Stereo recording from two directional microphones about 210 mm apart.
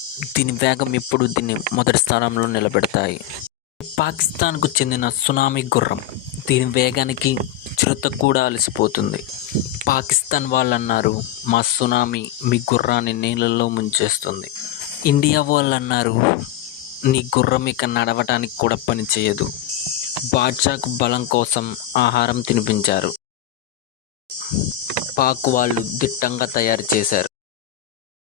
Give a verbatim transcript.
దీని వేగం ఇప్పుడు దీన్ని మొదటి స్థానంలో నిలబెడతాయి. పాకిస్తాన్కు చెందిన సునామీ గుర్రం. దీని వేగానికి చిరుత కూడా అలసిపోతుంది. పాకిస్తాన్ వాళ్ళు అన్నారు, మా సునామీ మీ గుర్రాన్ని నీళ్ళల్లో ముంచేస్తుంది. ఇండియా వాళ్ళు అన్నారు, నీ గుర్రం ఇక నడవటానికి కూడా పని చేయదు. బాద్షాకు బలం కోసం ఆహారం తినిపించారు. పాక్ వాళ్ళు దిట్టంగా తయారు చేశారు.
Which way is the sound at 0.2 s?
50° left (ahead or behind).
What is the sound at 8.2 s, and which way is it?
Speech, 45° left (ahead or behind).